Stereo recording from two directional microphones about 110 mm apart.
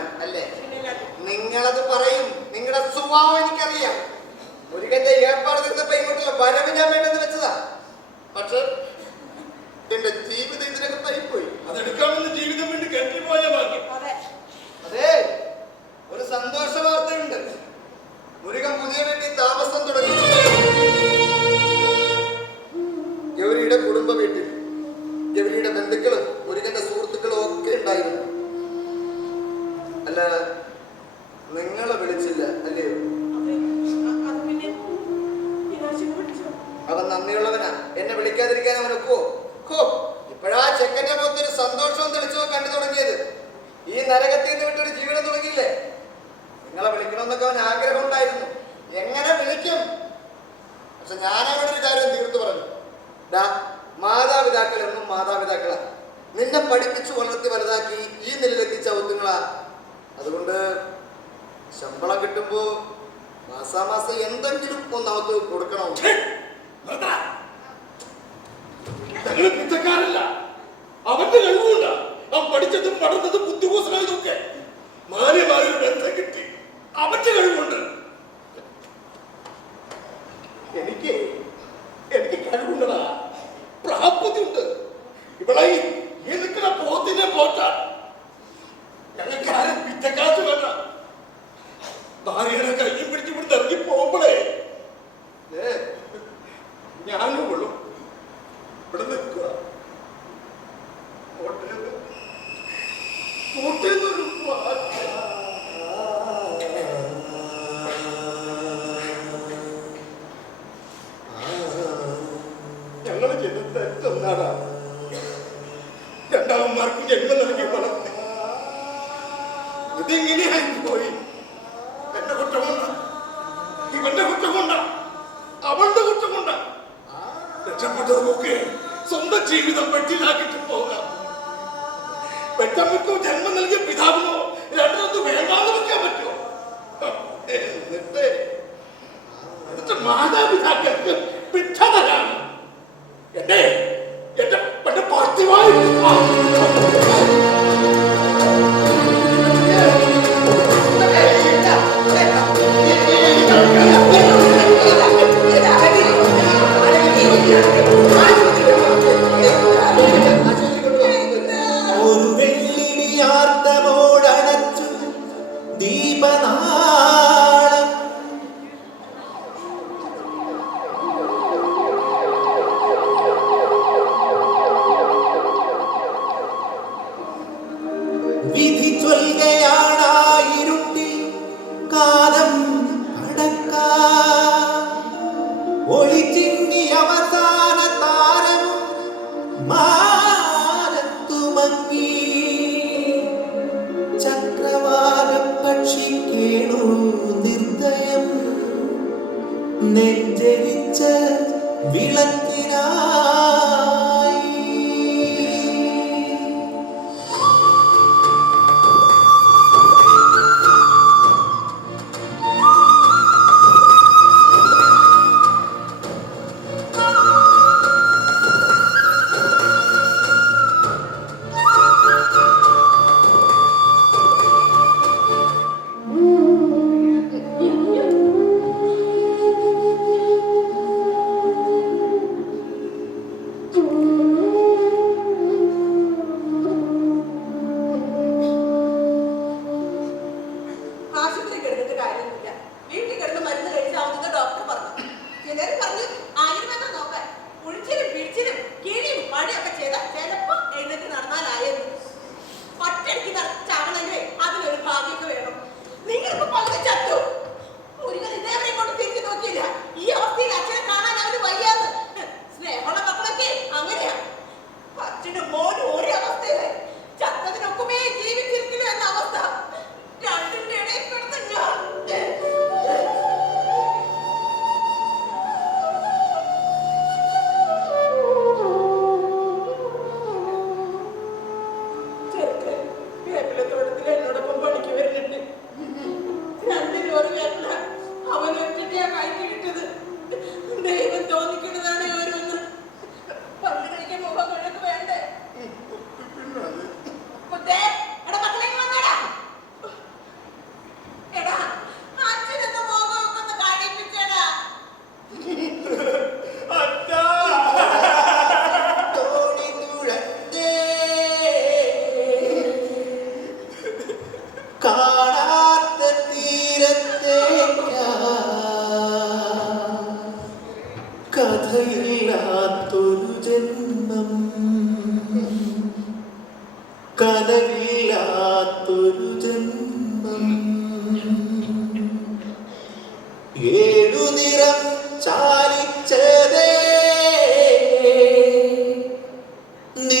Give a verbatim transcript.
അല്ലേ? നിങ്ങളത് പറയും, നിങ്ങളുടെ സ്വഭാവം എനിക്കറിയാം. മുരുകന്റെ ഏർപ്പാട് നിന്നപ്പോ ഇങ്ങോട്ടുള്ള വരവ് ഞാൻ വേണ്ടെന്ന് വെച്ചതാ. പക്ഷെ എന്റെ ജീവിതം ഇതിനകത്തായി പോയി. അതെടുക്കാമെന്ന് ജീവിതം വേണ്ടി കെട്ടിപ്പോയ ഭാഗ്യം. അതെ, ഒരു സന്തോഷ വാർത്തയുണ്ട്. മുരുകൻ പുതിയ വീട്ടിൽ താമസം തുടങ്ങി. ഗൗരിയുടെ കുടുംബ വീട്ടിൽ ഗൗരിയുടെ ബന്ധുക്കളും മുരുകന്റെ സുഹൃത്തുക്കളും ഒക്കെ ഉണ്ടായിരുന്നു. അല്ല, നിങ്ങളെ വിളിച്ചില്ല അല്ലയോ? അവൻ നന്ദിയുള്ളവനാ. എന്നെ വിളിക്കാതിരിക്കാൻ അവൻ ഒക്കുവോ? ഇപ്പോഴാ ചെക്കന്റെ മുഖത്തൊരു സന്തോഷവും തെളിച്ചോ കണ്ടു തുടങ്ങിയത്. ഈ നരകത്തിൽ നിന്ന് വിട്ടൊരു ജീവിതം തുടങ്ങിയില്ലേ? നിങ്ങളെ വിളിക്കണമെന്നൊക്കെ അവൻ ആഗ്രഹം ഉണ്ടായിരുന്നു. എങ്ങനെ വിളിക്കും? പക്ഷെ ഞാനവിടെ ഒരു കാര്യം തീർത്തു പറഞ്ഞു. ഡാ, മാതാപിതാക്കൾ എന്നും മാതാപിതാക്കളാ. നിന്നെ പഠിപ്പിച്ചു വളർത്തി വലുതാക്കി ഈ നിലയിലെത്തിച്ച ഒത്തുങ്ങളാ. അതുകൊണ്ട് ശമ്പളം കിട്ടുമ്പോ മാസാമാസം എന്തെങ്കിലും ഒന്നവത്ത് കൊടുക്കണോ? അവന്റെ കഴിവുണ്ട. അവൻ പഠിച്ചതും പഠിച്ചതും ബുദ്ധിഭൂഷണമൊക്കെ മാന്യമായ ബന്ധം കിട്ടി. അവന്റെ കഴിവുണ്ട്. എനിക്ക് എനിക്ക് കഴിവുണ്ടടാ, പ്രാപ്തിയുണ്ട്. ഇവിടെ എനിക്കുള്ള പോത്തിനെ പോറ്റാൻ ഞങ്ങൾക്ക് ആരും പിറ്റക്കാശ് വേണ്ട. ഭാര്യയുടെ കയ്യും പിടിച്ച് ഇവിടെ ഇറങ്ങി പോകുമ്പോഴേ ഞാനും കൊള്ളു ഇവിടെ നിൽക്കുക. ഞങ്ങൾ ചെയ്ത തെറ്റൊന്നാടാ. രണ്ടാമന്മാർക്കും ജന്മം നൽകി വളർത്തി. ഇതെങ്ങനെയായി പോയി? എന്റെ കുറ്റം കൊണ്ട, ഇവന്റെ കുറ്റം കൊണ്ട, അവളുടെ കുറ്റം കൊണ്ട. രക്ഷപ്പെട്ടതൊക്കെ സ്വന്തം ജീവിതം വെട്ടിലാക്കിട്ട് പോകാം. പെറ്റമ്മക്കോ ജന്മം നൽകിയ പിതാവിനോ രണ്ടൊന്നും വേണ്ടാന്ന് വെക്കാൻ പറ്റുമോ? എന്നിട്ട് എന്നിട്ട് മാതാപിതാക്കൾക്ക് പിച്ചതരാണ്. എന്റെ എന്റെ എന്റെ പാർട്ടിവായി വിധി ചൊൽകയാണായിരുട്ടി കാലം കടക്കാ ഒളിച്ചിങ്ങി അവസാന താരവും മാനത്തുമങ്ങി ചക്രവാക പക്ഷി കേണു നിർദ്ദയം നെഞ്ചരിച്ച വിളക്കിനായി. കഥയില്ലാത്തൊരു ജന്മം കനവില്ലാത്തൊരു ജന്മം ഏഴു നിറം ചാലിച്ചതേ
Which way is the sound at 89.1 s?
45° left (ahead or behind).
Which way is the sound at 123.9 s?
45° left (ahead or behind).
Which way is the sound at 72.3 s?
45° left (ahead or behind).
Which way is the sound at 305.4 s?
45° left (ahead or behind).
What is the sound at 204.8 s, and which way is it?
Music, 45° left (ahead or behind).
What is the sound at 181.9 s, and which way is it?
Music, 45° left (ahead or behind).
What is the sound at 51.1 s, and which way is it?
A man's voice, 45° left (ahead or behind).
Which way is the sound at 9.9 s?
45° left (ahead or behind).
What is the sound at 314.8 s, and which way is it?
Music, 45° left (ahead or behind).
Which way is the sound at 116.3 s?
45° left (ahead or behind).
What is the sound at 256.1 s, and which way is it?
Chuckle, 45° left (ahead or behind).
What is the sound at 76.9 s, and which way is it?
Chuckle, 45° left (ahead or behind).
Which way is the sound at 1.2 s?
45° left (ahead or behind).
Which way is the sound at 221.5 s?
50° left (ahead or behind).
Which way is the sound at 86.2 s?
45° left (ahead or behind).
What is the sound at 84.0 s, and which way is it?
Chuckle, 50° left (ahead or behind).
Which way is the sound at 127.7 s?
45° left (ahead or behind).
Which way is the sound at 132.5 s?
45° left (ahead or behind).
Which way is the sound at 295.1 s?
45° left (ahead or behind).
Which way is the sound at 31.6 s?
50° left (ahead or behind).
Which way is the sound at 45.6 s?
50° left (ahead or behind).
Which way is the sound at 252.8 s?
50° left (ahead or behind).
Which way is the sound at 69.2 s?
45° left (ahead or behind).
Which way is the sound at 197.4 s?
50° left (ahead or behind).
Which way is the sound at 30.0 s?
45° left (ahead or behind).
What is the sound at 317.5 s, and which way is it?
Music, 45° left (ahead or behind).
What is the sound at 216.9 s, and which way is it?
Music, 50° left (ahead or behind).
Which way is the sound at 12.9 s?
50° left (ahead or behind).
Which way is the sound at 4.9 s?
45° left (ahead or behind).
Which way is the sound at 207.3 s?
50° left (ahead or behind).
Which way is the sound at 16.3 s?
45° left (ahead or behind).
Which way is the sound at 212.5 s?
45° left (ahead or behind).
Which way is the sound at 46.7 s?
45° left (ahead or behind).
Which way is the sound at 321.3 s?
50° left (ahead or behind).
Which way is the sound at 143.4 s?
50° left (ahead or behind).